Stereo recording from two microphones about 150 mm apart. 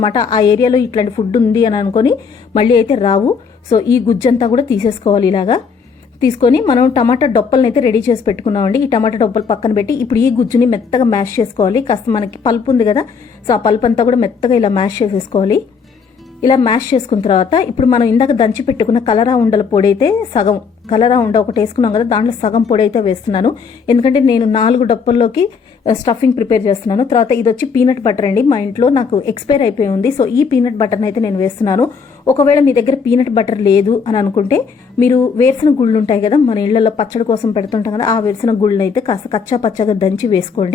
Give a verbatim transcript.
మాట ఆ ఏరియాలో ఇట్లాంటి ఫుడ్ ఉంది అని అనుకొని మళ్ళీ అయితే రావు. సో ఈ గుజ్జంతా కూడా తీసేసుకోవాలి. ఇలాగా తీసుకొని మనం టమాటా డొప్పలను అయితే రెడీ చేసి పెట్టుకున్నామండి. ఈ టమాటా డొప్పలు పక్కన పెట్టి ఇప్పుడు ఈ గుజ్జుని మెత్తగా మ్యాష్ చేసుకోవాలి. కాస్త మనకి పల్పు ఉంది కదా, సో ఆ పల్పు అంతా కూడా మెత్తగా ఇలా మ్యాష్ చేసేసుకోవాలి. ఇలా మ్యాష్ చేసుకున్న తర్వాత ఇప్పుడు మనం ఇందాక దంచి పెట్టుకున్న కలరా ఉండల పొడి అయితే సగం, కలరా ఉండ ఒకటి వేసుకున్నాం కదా, దాంట్లో సగం పొడి అయితే వేస్తున్నాను. ఎందుకంటే నేను నాలుగు డప్పల్లోకి స్టఫింగ్ ప్రిపేర్ చేస్తున్నాను. తర్వాత ఇది వచ్చి పీనట్ బటర్ అండి, మా ఇంట్లో నాకు ఎక్స్పైర్ అయిపోయి ఉంది. సో ఈ పీనట్ బటర్ని అయితే నేను వేస్తున్నాను. ఒకవేళ మీ దగ్గర పీనట్ బటర్ లేదు అని అనుకుంటే మీరు వేరుశనగ గుళ్ళు ఉంటాయి కదా, మన ఇళ్లలో పచ్చడి కోసం పెడుతుంటాం కదా, ఆ వేరుశనగ గుళ్ళని అయితే కాస్త కచ్చా పచ్చగా దంచి వేసుకోండి.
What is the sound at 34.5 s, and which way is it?
A woman's voice, 20° left (ahead or behind).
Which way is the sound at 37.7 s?
25° left (ahead or behind).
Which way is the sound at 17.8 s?
25° left (ahead or behind).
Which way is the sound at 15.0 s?
35° left (ahead or behind).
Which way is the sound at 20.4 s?
30° left (ahead or behind).